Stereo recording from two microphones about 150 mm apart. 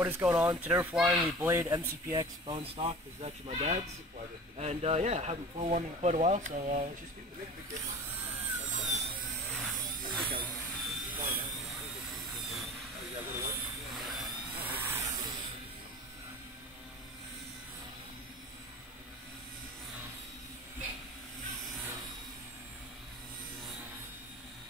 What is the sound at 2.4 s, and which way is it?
Speech, 35° right (ahead or behind).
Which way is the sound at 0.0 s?
15° right (ahead or behind).